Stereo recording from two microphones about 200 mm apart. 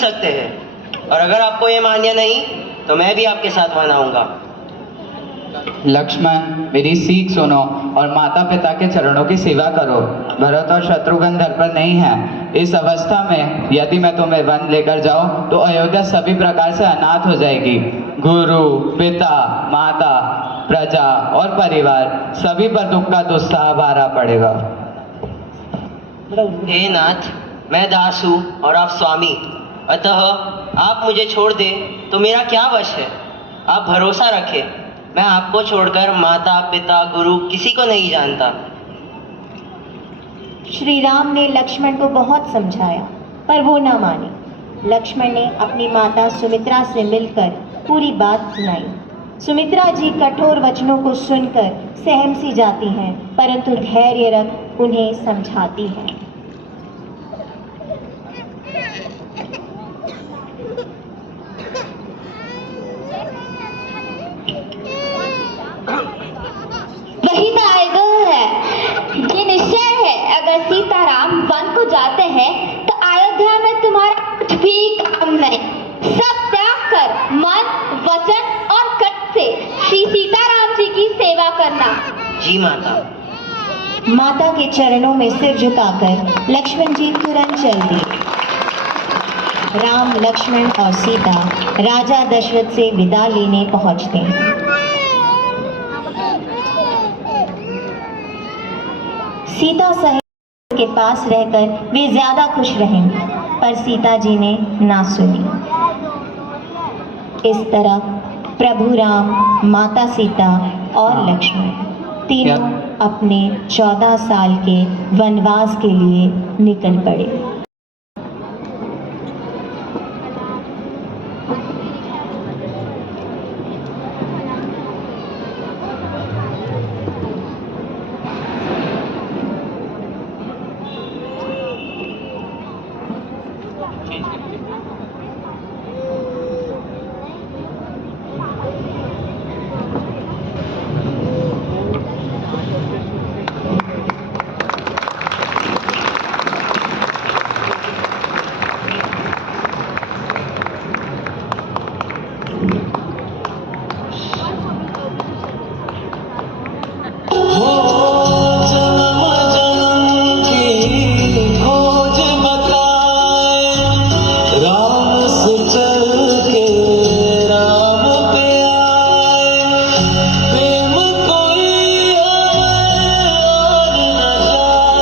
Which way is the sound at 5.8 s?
35° right (ahead or behind).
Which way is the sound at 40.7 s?
35° right (ahead or behind).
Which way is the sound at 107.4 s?
35° right (ahead or behind).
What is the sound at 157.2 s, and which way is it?
Music, 35° right (ahead or behind).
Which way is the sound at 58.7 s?
55° left (ahead or behind).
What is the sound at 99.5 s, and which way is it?
A woman's voice, 35° right (ahead or behind).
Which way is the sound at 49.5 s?
30° right (ahead or behind).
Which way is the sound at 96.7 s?
55° left (ahead or behind).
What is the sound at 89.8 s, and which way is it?
A woman's voice, 35° right (ahead or behind).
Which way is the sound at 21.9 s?
35° right (ahead or behind).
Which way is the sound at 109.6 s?
35° right (ahead or behind).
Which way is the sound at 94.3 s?
55° left (ahead or behind).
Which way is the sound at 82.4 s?
35° right (ahead or behind).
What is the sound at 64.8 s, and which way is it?
Baby cry, 55° left (ahead or behind).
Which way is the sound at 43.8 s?
35° right (ahead or behind).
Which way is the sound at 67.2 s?
35° right (ahead or behind).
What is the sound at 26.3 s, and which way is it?
A man's voice, 35° right (ahead or behind).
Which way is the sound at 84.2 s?
35° right (ahead or behind).